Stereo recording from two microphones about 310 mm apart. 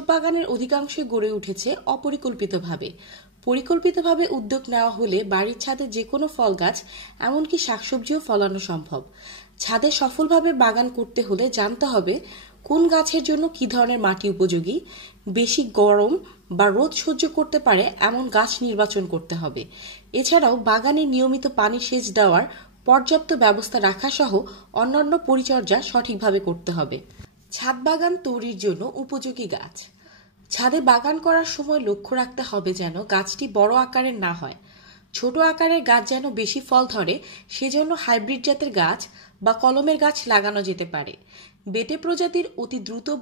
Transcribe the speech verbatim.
বাগানের অধিকাংশই গড়ে উঠেছে অপরিকল্পিতভাবে। পরিকল্পিতভাবে উদ্যোগ নেওয়া হলে বাড়ির ছাদে যে কোনো ফল গাছ এমনকি শাকসবজিও ফলানো সম্ভব। ছাদে সফলভাবে বাগান করতে হলে জানতে হবে কোন গাছের জন্য কি ধরনের মাটি উপযোগী, বেশি গরম বা রোদ সহ্য করতে পারে এমন গাছ নির্বাচন করতে হবে। এছাড়াও বাগানে নিয়মিত পানি সেচ দেওয়ার পর্যাপ্ত ব্যবস্থা রাখা সহ অন্যান্য পরিচর্যা সঠিকভাবে করতে হবে। ছাদ বাগান তৈরির জন্য উপযোগী গাছ। ছাদে বাগান করার সময় লক্ষ্য রাখতে হবে যেন গাছটি বড় আকারের না হয়। ছোট আকারের গাছ যেন বেশি ফল ধরে সেজন্য হাইব্রিড জাতের গাছ বা কলমের গাছ লাগানো যেতে পারে। বেটে প্রজাতির অতি দ্রুত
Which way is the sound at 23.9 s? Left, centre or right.
Centre.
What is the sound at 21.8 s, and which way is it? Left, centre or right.
Speech, centre.